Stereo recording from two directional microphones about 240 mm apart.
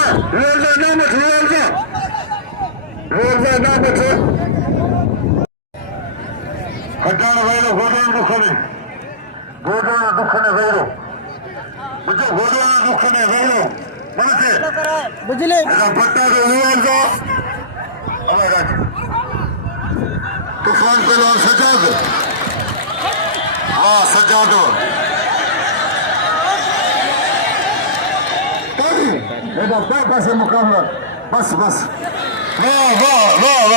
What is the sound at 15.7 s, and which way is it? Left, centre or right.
Speech, right.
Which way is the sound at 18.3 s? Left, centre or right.
Right.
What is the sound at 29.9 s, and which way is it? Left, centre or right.
Speech, right.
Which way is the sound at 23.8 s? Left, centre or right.
Right.